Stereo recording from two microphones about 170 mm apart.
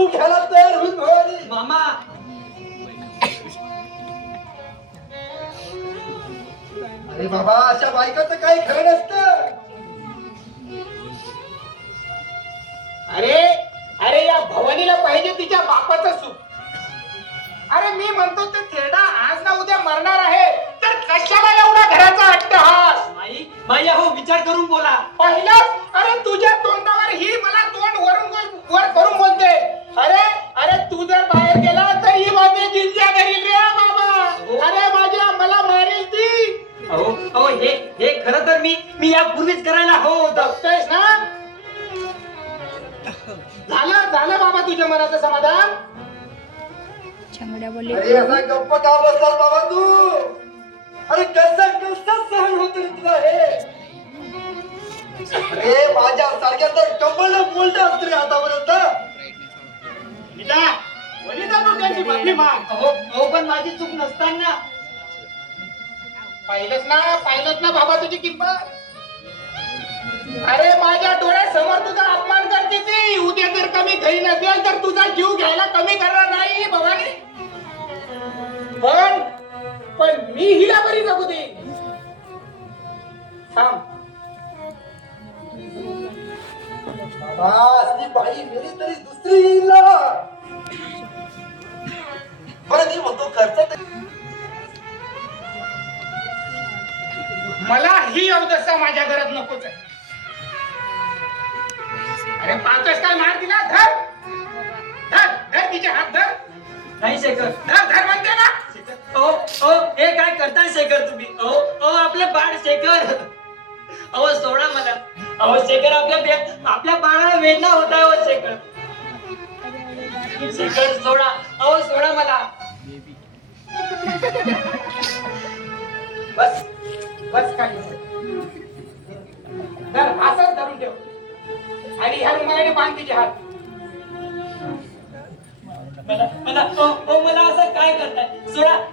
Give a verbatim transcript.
तू खेळात तयार होईल भवानी मामा अरे बाबा अशा बायकाचं काही खरं नसतं अरे अरे या भवानीला पाहिजे तिच्या बापाचं सुख अरे मी म्हणतो ते थेरडा आज ना उद्या मरणार आहे तर कशाला एवढा घराचा अट्टहास माई माई हो विचार करून बोला पहिलाच अरे तुझ्या तोंडावर ही मला तोंड वरून वर करून बोलते अरे अरे तू जर बाहेर गेला तर ही माझे जिंजा करील रे बाबा अरे माझ्या मला मारेल ती अहो अहो हे हे खरं तर मी मी यापूर्वीच करायला हो बघतोयस ना झालं झालं बाबा तुझ्या मनाचं समाधान अरे असा गप्प का बसलास बाबा तू अरे कसं कसं सहन होत रे तुला हे अरे माझ्या सारख्या तर कमल बोलत असत रे आतापर्यंत निदा वनिता तू त्यांची माफी माग हो हो पण माझी चूक नसताना पाहिलंच ना पाहिलंच ना बाबा तुझी किंमत अरे माझ्या डोळ्यासमोर तुझा अपमान करते ती उद्या जर कमी घरी नसेल तर तुझा जीव घ्यायला कमी करणार नाही भवानी पण पण मी हिला बरी जगू दे थांब बाबा असली बाई मेली तरी दुसरी येईल बरं मी म्हणतो खर्च मला ही अवदशा माझ्या घरात नकोच आहे अरे पाचच काय मार दिला धर धर धर तिचे हात धर नाही शेखर धर धर म्हणते ना ओ ओ हे काय करताय शेखर तुम्ही ओ ओ आपलं बाळ शेखर अहो सोडा मला अहो शेखर आपल्या आपल्या बाळाला वेदना होत आहे ओ शेखर शेखर सोडा अहो सोडा मला बस बस काय धर असंच धरून ठेव आणि ह्या रुमालाने बांध तिचे हात मला मला ओ ओ मला असं काय करताय सोडा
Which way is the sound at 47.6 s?
25° left (ahead or behind).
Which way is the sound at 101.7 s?
40° left (ahead or behind).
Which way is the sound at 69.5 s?
35° left (ahead or behind).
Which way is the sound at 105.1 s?
45° left (ahead or behind).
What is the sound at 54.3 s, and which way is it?
Music, 40° left (ahead or behind).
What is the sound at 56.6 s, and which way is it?
Speech, 35° left (ahead or behind).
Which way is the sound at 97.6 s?
40° left (ahead or behind).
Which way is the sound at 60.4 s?
40° left (ahead or behind).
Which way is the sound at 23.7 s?
35° left (ahead or behind).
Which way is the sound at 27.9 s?
40° left (ahead or behind).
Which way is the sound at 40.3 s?
35° left (ahead or behind).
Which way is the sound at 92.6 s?
35° left (ahead or behind).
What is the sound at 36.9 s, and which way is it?
Music, 35° left (ahead or behind).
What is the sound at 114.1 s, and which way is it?
A man's voice, 35° left (ahead or behind).